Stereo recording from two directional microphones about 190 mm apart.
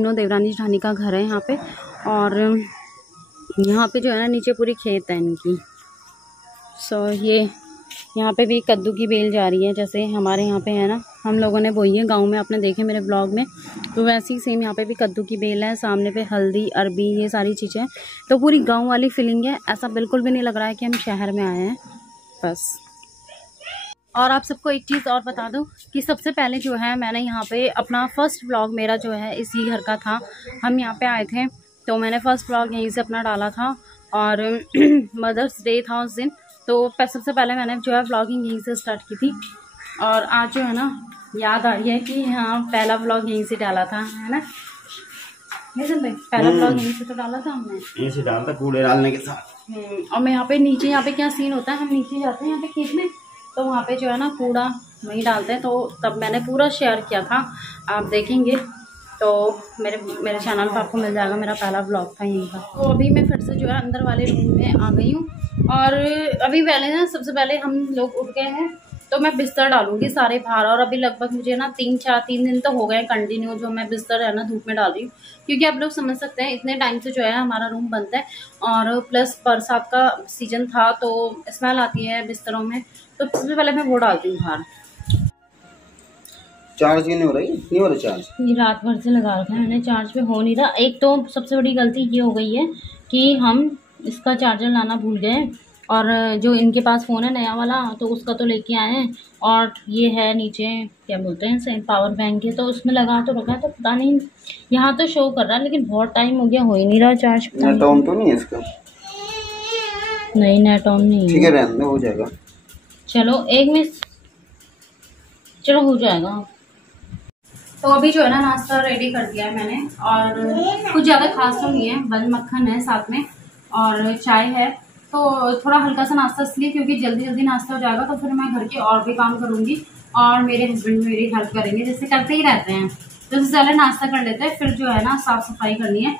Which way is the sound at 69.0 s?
5° right (ahead or behind).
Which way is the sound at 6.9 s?
20° left (ahead or behind).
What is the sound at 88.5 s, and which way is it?
A woman's voice, 35° left (ahead or behind).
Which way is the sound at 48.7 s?
15° left (ahead or behind).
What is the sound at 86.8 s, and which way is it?
A woman's voice, 5° left (ahead or behind).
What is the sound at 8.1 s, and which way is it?
Speech, 15° left (ahead or behind).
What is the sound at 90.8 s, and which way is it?
A woman's voice, 30° left (ahead or behind).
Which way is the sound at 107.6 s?
Centre (ahead or behind).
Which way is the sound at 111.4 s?
Centre (ahead or behind).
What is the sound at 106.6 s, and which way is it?
Speech, 15° left (ahead or behind).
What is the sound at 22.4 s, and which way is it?
Music, 20° left (ahead or behind).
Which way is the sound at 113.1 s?
30° left (ahead or behind).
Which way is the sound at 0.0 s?
15° left (ahead or behind).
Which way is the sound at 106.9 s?
35° left (ahead or behind).